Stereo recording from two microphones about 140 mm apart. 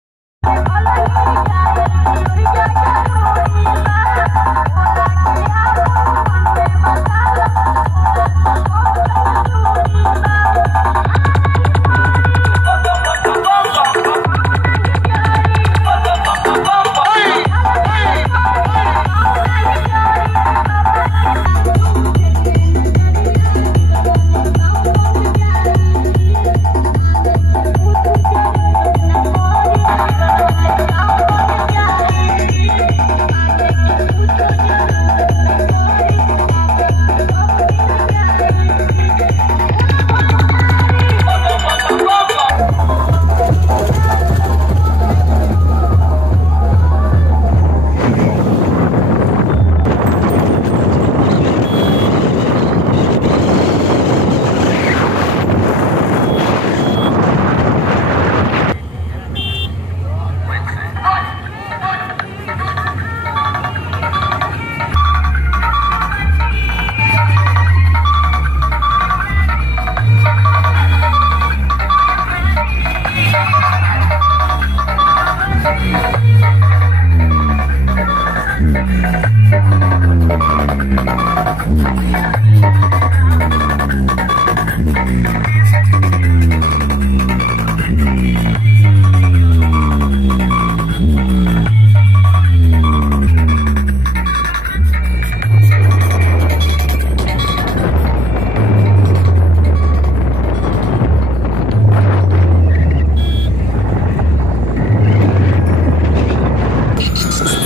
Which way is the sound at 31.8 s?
30° left (ahead or behind).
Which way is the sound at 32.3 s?
85° left.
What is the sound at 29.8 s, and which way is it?
Music, 10° left (ahead or behind).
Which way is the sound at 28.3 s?
40° left (ahead or behind).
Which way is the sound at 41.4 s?
Centre (ahead or behind).